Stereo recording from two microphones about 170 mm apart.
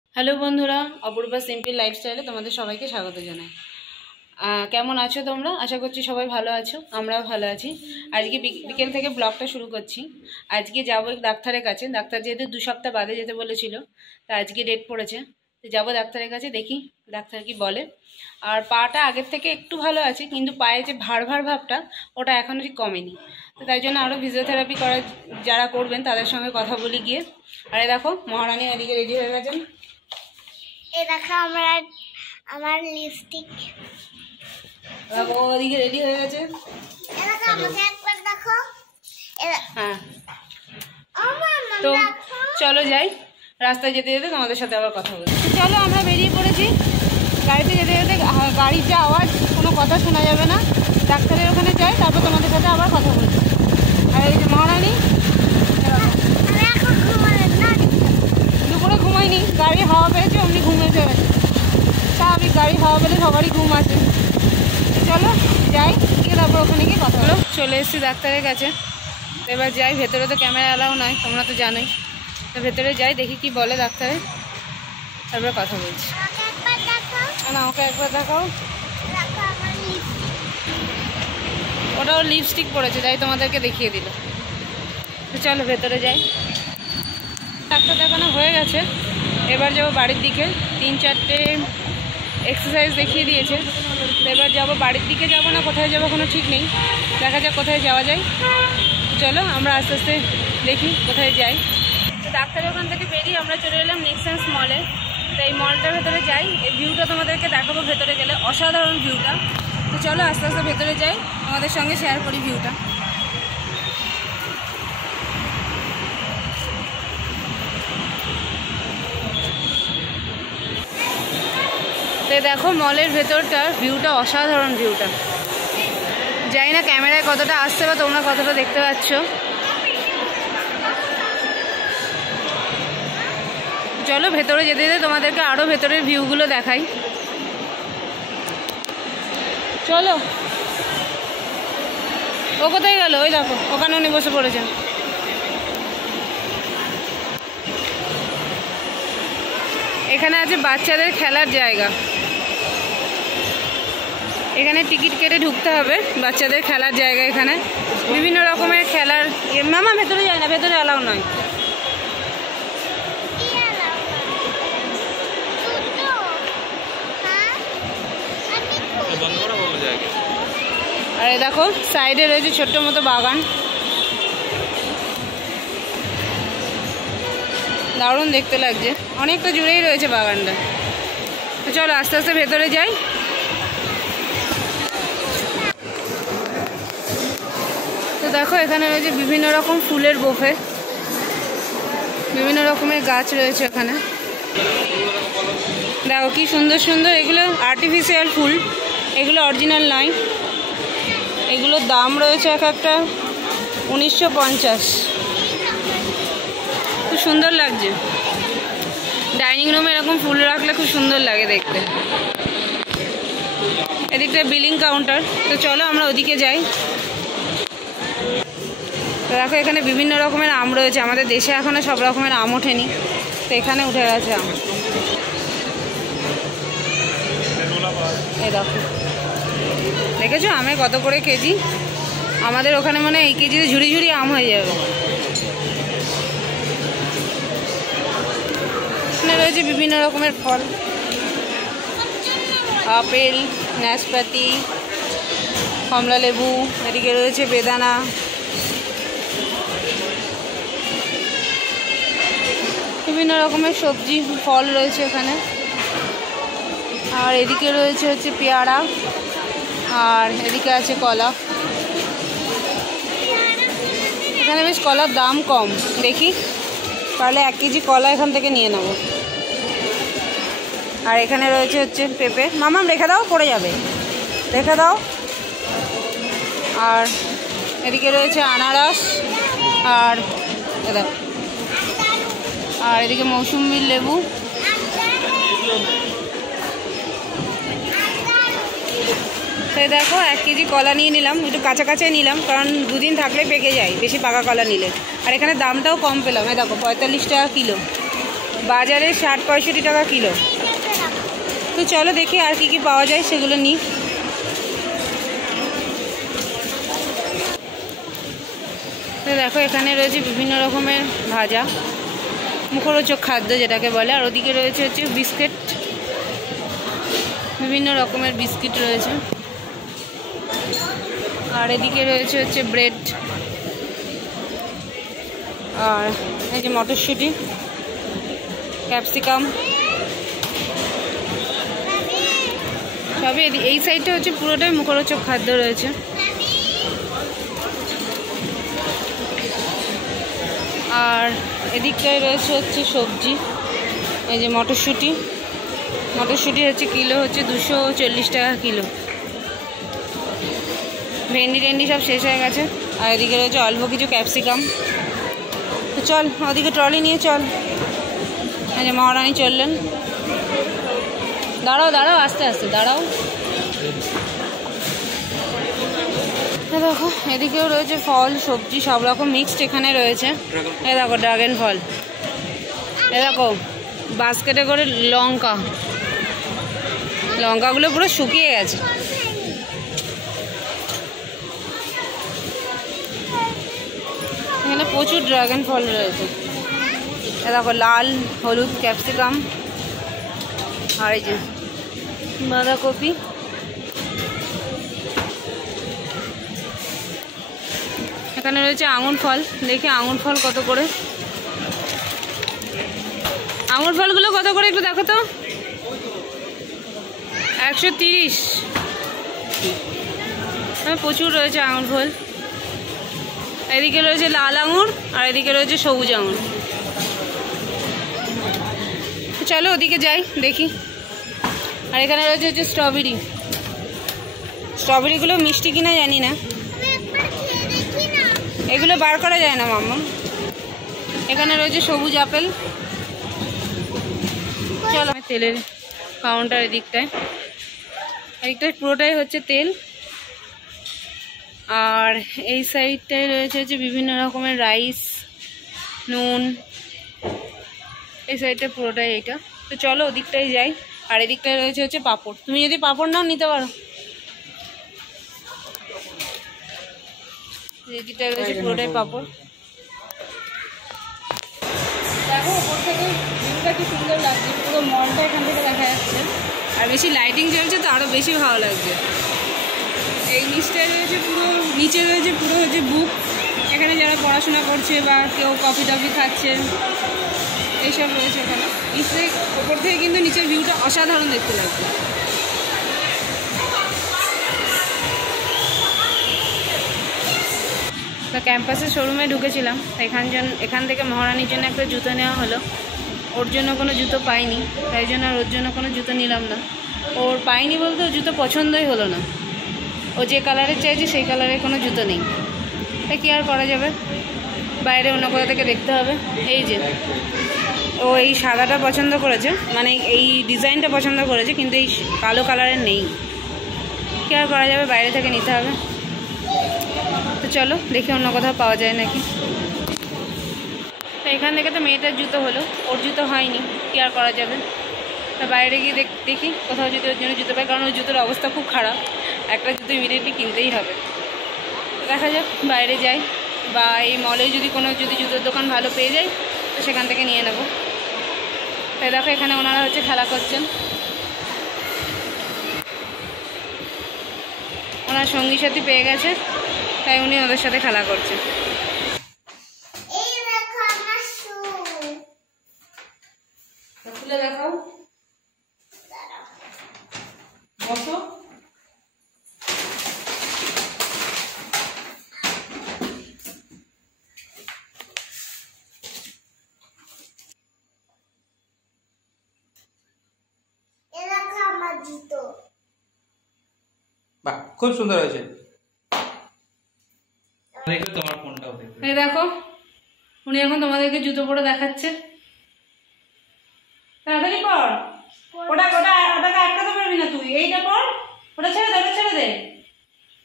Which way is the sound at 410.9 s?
10° right (ahead or behind).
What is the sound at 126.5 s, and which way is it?
Speech, 15° right (ahead or behind).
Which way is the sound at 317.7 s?
Centre (ahead or behind).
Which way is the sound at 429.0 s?
15° right (ahead or behind).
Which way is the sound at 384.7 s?
5° right (ahead or behind).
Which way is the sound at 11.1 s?
10° right (ahead or behind).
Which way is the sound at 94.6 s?
5° right (ahead or behind).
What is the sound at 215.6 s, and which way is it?
Speech, 10° left (ahead or behind).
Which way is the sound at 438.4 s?
5° right (ahead or behind).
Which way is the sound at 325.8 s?
15° right (ahead or behind).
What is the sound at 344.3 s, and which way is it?
Speech, 15° right (ahead or behind).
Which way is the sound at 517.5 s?
5° right (ahead or behind).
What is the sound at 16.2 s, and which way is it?
A woman's voice, 10° right (ahead or behind).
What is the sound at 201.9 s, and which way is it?
Speech, 5° right (ahead or behind).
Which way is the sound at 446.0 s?
5° right (ahead or behind).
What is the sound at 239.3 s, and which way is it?
Speech, centre (ahead or behind).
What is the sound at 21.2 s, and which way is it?
Speech, centre (ahead or behind).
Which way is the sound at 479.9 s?
65° right (ahead or behind).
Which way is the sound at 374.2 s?
10° left (ahead or behind).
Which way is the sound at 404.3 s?
5° left (ahead or behind).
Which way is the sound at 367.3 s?
20° right (ahead or behind).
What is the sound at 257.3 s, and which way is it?
Speech, 5° right (ahead or behind).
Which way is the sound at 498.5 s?
5° right (ahead or behind).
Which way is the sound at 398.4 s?
20° right (ahead or behind).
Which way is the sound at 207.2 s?
5° right (ahead or behind).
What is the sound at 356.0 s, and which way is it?
Speech, 15° right (ahead or behind).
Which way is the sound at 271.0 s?
10° right (ahead or behind).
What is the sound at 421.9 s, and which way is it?
A woman's voice, 5° right (ahead or behind).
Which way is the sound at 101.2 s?
10° left (ahead or behind).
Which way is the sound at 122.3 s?
Centre (ahead or behind).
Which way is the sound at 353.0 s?
15° right (ahead or behind).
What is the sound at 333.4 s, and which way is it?
Speech, 10° right (ahead or behind).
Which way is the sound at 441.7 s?
Centre (ahead or behind).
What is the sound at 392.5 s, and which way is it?
Speech, 25° left (ahead or behind).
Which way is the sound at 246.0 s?
5° left (ahead or behind).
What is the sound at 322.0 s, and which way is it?
Speech, 25° right (ahead or behind).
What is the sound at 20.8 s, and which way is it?
A woman's voice, 10° right (ahead or behind).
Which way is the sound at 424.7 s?
15° right (ahead or behind).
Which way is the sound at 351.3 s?
10° right (ahead or behind).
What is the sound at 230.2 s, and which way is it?
Speech, 5° right (ahead or behind).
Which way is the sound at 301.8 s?
10° right (ahead or behind).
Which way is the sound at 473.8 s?
60° right (ahead or behind).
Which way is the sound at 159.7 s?
20° right (ahead or behind).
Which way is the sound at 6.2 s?
10° left (ahead or behind).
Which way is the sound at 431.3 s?
5° right (ahead or behind).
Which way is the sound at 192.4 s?
Centre (ahead or behind).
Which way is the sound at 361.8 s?
55° right (ahead or behind).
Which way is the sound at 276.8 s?
10° right (ahead or behind).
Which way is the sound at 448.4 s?
5° right (ahead or behind).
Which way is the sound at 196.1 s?
20° right (ahead or behind).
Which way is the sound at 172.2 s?
10° right (ahead or behind).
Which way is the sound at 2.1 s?
25° left (ahead or behind).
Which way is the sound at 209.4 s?
5° right (ahead or behind).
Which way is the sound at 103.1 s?
10° right (ahead or behind).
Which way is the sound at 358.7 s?
5° right (ahead or behind).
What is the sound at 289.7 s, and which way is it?
Speech, 5° right (ahead or behind).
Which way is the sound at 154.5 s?
10° right (ahead or behind).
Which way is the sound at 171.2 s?
Centre (ahead or behind).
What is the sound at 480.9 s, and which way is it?
Speech, 55° right (ahead or behind).